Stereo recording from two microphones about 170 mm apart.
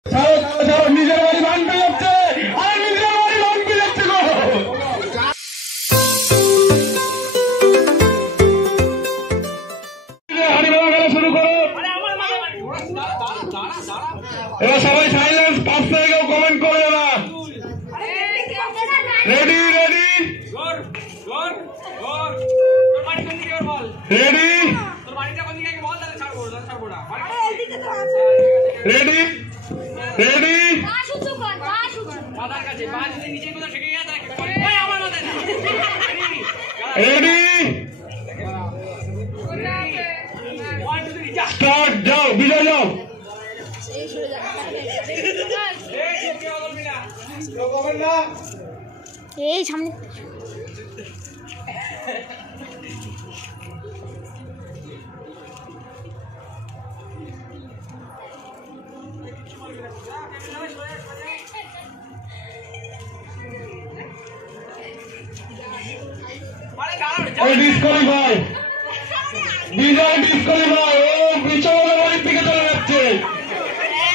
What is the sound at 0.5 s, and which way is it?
Music, centre (ahead or behind).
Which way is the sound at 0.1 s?
Centre (ahead or behind).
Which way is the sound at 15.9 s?
45° left (ahead or behind).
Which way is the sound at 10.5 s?
25° left (ahead or behind).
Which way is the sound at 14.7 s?
30° left (ahead or behind).